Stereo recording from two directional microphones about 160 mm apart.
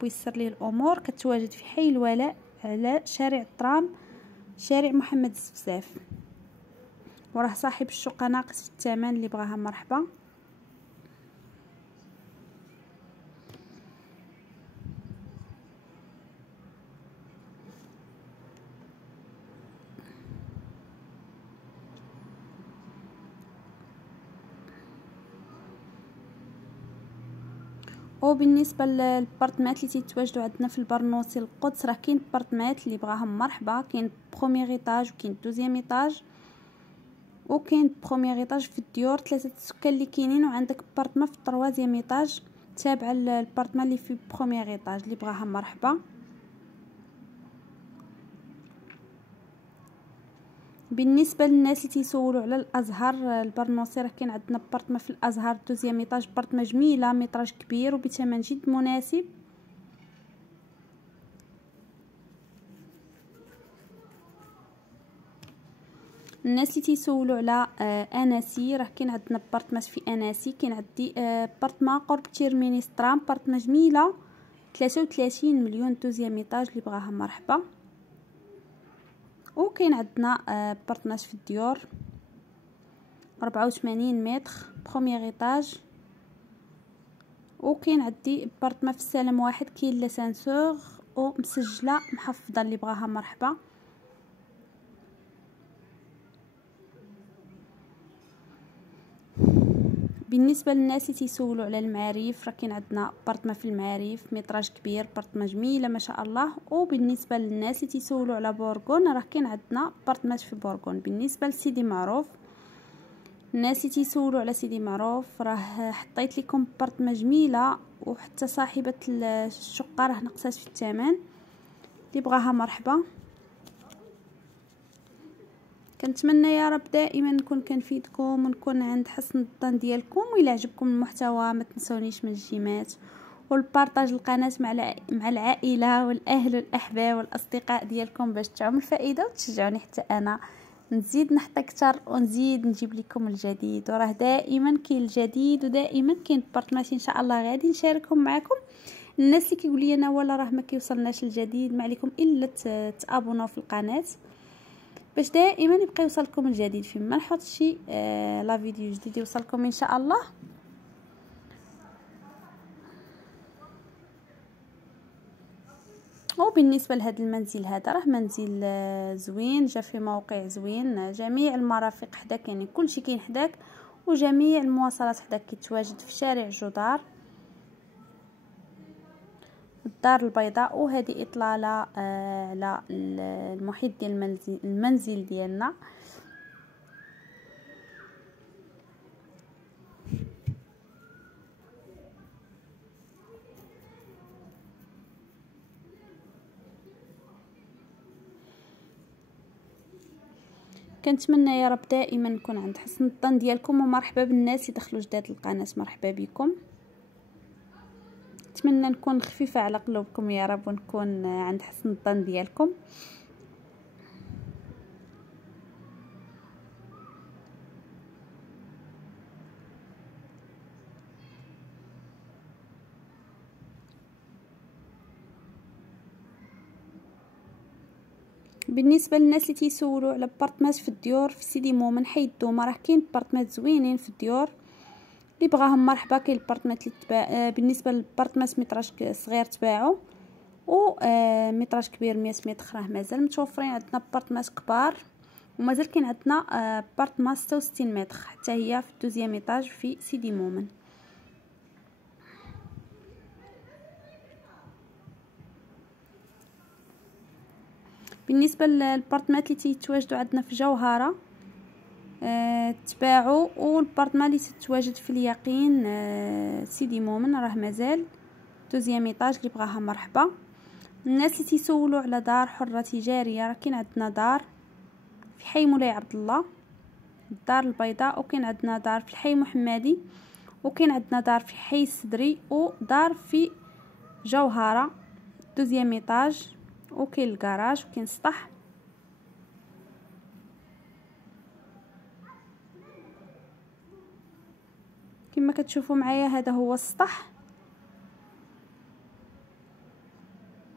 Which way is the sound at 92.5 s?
20° left (ahead or behind).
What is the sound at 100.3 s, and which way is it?
A woman's voice, 20° left (ahead or behind).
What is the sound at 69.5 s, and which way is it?
A woman's voice, 20° left (ahead or behind).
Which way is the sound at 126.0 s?
20° left (ahead or behind).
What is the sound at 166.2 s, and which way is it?
A woman's voice, 20° left (ahead or behind).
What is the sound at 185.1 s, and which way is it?
Speech, 20° left (ahead or behind).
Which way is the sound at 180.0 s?
20° left (ahead or behind).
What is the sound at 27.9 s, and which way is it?
Speech, 20° left (ahead or behind).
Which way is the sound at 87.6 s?
25° left (ahead or behind).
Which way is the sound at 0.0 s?
5° left (ahead or behind).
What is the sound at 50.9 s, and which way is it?
Speech, 20° left (ahead or behind).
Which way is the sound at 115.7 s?
20° left (ahead or behind).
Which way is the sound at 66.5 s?
20° left (ahead or behind).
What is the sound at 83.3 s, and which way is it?
A woman's voice, 15° left (ahead or behind).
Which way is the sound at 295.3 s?
15° left (ahead or behind).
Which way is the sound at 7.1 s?
20° left (ahead or behind).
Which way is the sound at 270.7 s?
10° left (ahead or behind).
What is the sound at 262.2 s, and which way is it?
A woman's voice, 15° left (ahead or behind).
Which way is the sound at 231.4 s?
20° left (ahead or behind).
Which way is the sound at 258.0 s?
20° left (ahead or behind).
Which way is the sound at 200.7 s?
25° left (ahead or behind).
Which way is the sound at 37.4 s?
15° left (ahead or behind).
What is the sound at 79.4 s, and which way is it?
A woman's voice, 20° left (ahead or behind).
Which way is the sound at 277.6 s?
10° left (ahead or behind).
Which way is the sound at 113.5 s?
20° left (ahead or behind).